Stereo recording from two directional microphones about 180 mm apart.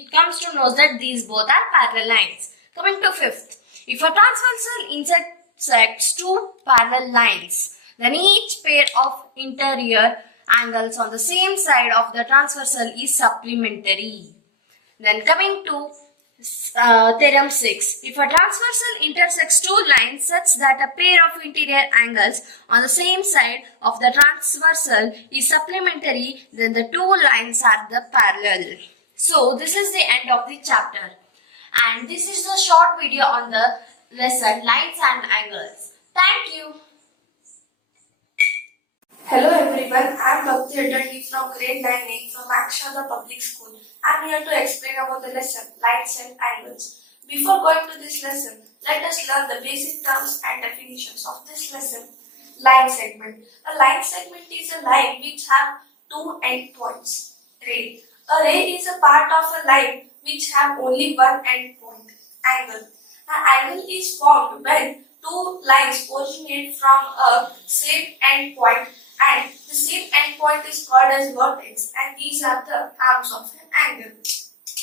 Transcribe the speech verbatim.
It comes to know that these both are parallel lines. Coming to fifth, if a transversal intersects two parallel lines, then each pair of interior angles on the same side of the transversal is supplementary. Then coming to uh, theorem six, if a transversal intersects two lines such that a pair of interior angles on the same side of the transversal is supplementary, then the two lines are the parallel. So this is the end of the chapter, and this is the short video on the lesson lines and angles. Thank you. Hello everyone, I am Doctor Edani from grade nine A from Akshada Public School. I am here to explain about the lesson lines and angles. Before going to this lesson, let us learn the basic terms and definitions of this lesson. Line segment. A line segment is a line which have two endpoints. Ray. A ray is a part of a line which have only one endpoint. Angle. An angle is formed when two lines originate from a same endpoint, and the same endpoint is called as vertex, and these are the arms of an angle.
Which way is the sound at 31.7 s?
25° right (ahead or behind).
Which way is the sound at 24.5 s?
60° right (ahead or behind).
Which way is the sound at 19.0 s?
60° right (ahead or behind).